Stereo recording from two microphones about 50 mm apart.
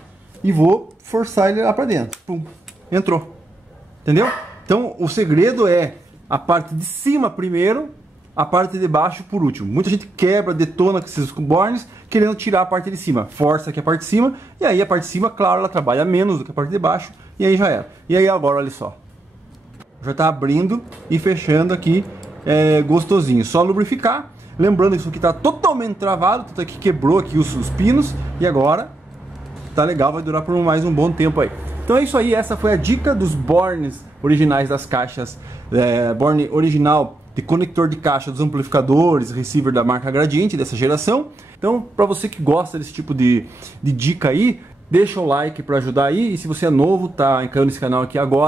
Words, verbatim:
e vou forçar ele lá para dentro. Pum, entrou. Entendeu? Então o segredo é a parte de cima primeiro, a parte de baixo por último. Muita gente quebra, detona com esses bornes, querendo tirar a parte de cima. Força aqui a parte de cima, e aí a parte de cima, claro, ela trabalha menos do que a parte de baixo, e aí já era. E aí agora, olha só. Já está abrindo e fechando aqui, é, gostosinho. Só lubrificar. Lembrando que isso aqui está totalmente travado, tudo aqui quebrou aqui os, os pinos, e agora tá legal, vai durar por mais um bom tempo aí. Então é isso aí, essa foi a dica dos bornes originais das caixas, é, borne original de conector de caixa dos amplificadores, receiver da marca Gradiente, dessa geração. Então, para você que gosta desse tipo de, de dica aí, deixa o like para ajudar aí, e se você é novo, tá caindo nesse canal aqui agora,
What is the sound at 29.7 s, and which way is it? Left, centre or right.
A man's voice, right.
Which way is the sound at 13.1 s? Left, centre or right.
Right.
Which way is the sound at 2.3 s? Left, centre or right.
Right.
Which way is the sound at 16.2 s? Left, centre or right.
Right.